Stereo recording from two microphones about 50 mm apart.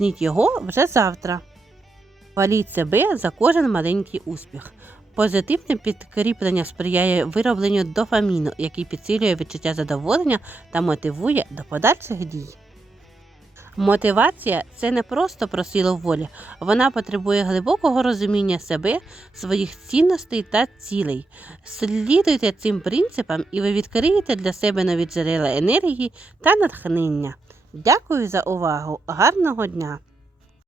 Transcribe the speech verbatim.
Здійсніть його вже завтра. Хваліть себе за кожен маленький успіх. Позитивне підкріплення сприяє виробленню дофаміну, який підсилює відчуття задоволення та мотивує до подальших дій. Мотивація – це не просто про силу волі. Вона потребує глибокого розуміння себе, своїх цінностей та цілей. Слідуйте цим принципам, і ви відкриєте для себе нові джерела енергії та натхнення. Дякую за увагу. Гарного дня!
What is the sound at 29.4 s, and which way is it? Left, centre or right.
A woman's voice, right.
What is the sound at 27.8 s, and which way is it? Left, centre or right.
Speech, right.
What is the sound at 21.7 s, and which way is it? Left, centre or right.
Speech, centre.